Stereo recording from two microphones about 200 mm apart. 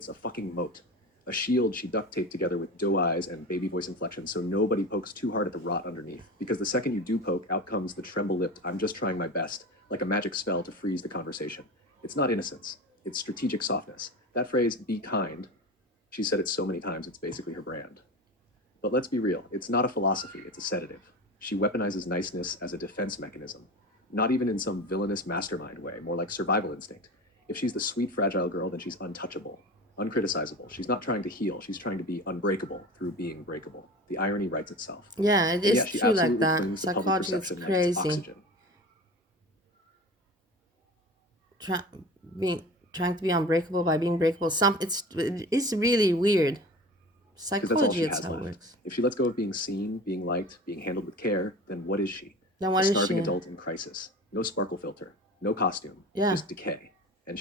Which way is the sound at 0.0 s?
50° left (ahead or behind).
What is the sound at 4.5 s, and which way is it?
Speech, 60° left (ahead or behind).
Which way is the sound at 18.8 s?
50° left (ahead or behind).